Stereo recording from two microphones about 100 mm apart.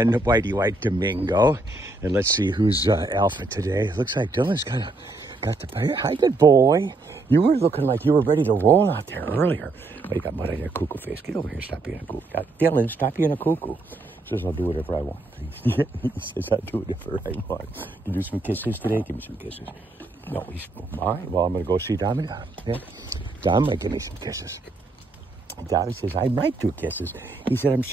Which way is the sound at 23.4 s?
50° right (ahead or behind).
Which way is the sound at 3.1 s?
50° right (ahead or behind).